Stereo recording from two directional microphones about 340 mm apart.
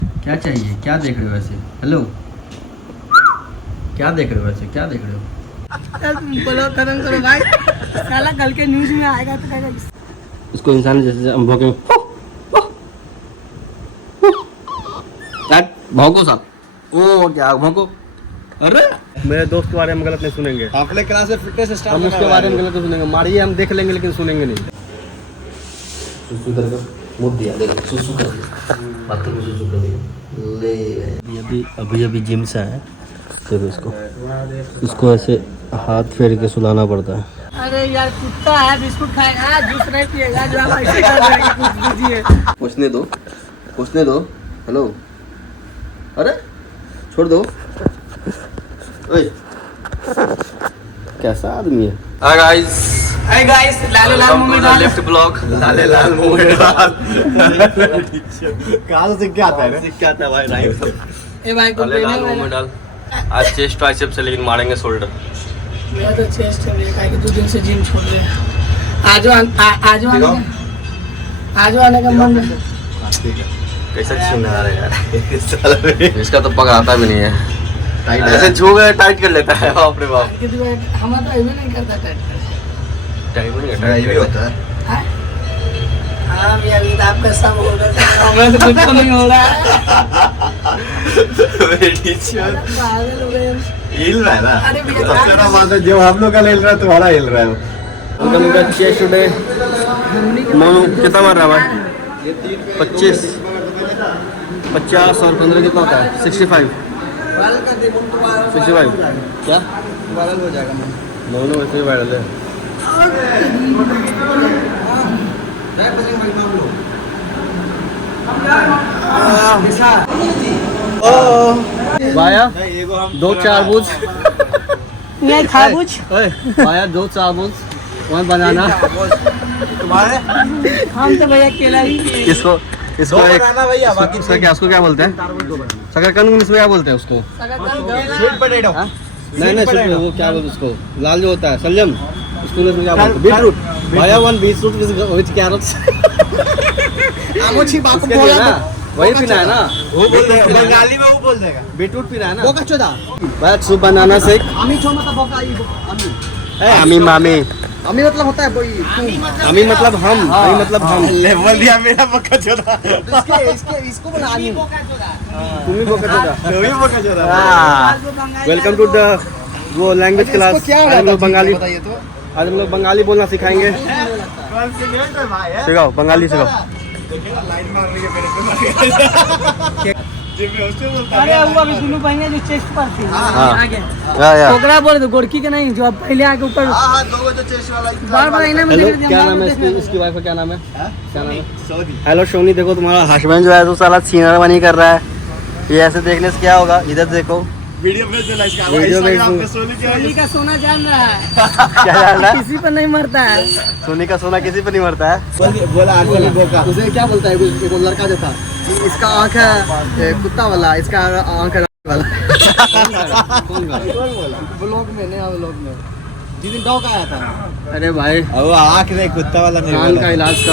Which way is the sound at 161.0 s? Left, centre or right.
Right.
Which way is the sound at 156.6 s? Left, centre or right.
Centre.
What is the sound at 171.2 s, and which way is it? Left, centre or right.
Speech, centre.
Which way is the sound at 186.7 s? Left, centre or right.
Centre.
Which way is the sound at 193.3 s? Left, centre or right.
Centre.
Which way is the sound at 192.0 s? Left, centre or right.
Right.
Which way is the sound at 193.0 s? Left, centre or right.
Right.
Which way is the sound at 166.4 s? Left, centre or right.
Right.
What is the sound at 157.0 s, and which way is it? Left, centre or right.
Speech, centre.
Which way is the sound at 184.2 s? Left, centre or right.
Centre.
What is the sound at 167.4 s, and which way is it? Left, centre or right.
Speech, centre.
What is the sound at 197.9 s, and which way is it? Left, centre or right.
Speech, right.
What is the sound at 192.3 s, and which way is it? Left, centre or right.
Speech, centre.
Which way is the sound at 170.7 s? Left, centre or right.
Right.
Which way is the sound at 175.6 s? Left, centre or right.
Centre.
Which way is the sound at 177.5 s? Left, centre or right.
Right.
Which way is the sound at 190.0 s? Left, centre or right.
Right.